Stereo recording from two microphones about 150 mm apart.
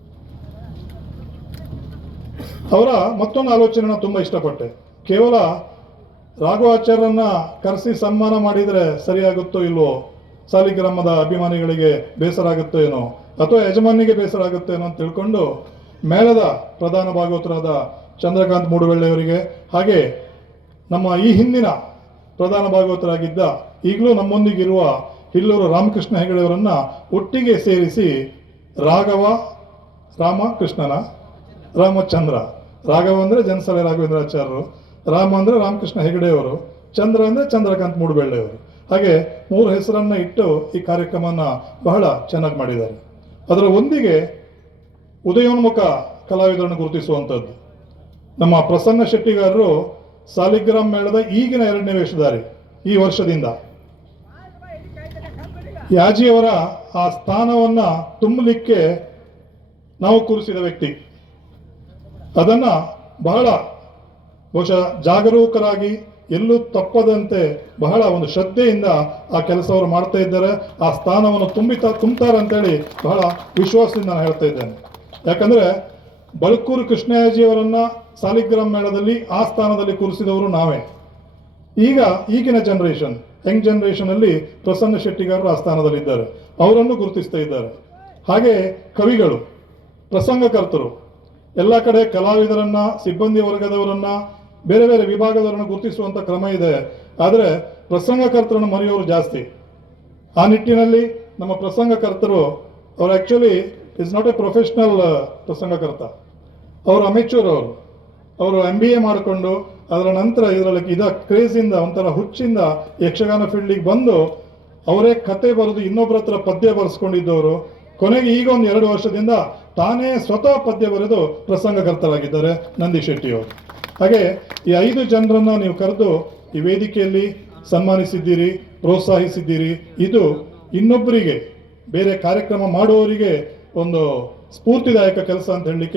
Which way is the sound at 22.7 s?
30° left (ahead or behind).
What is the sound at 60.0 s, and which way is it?
A man's voice, 30° left (ahead or behind).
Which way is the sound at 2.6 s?
30° left (ahead or behind).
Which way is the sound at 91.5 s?
30° left (ahead or behind).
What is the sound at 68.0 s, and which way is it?
Speech, 30° left (ahead or behind).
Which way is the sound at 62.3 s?
30° left (ahead or behind).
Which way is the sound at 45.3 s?
30° left (ahead or behind).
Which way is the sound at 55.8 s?
30° left (ahead or behind).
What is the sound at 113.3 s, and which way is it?
Speech, 25° left (ahead or behind).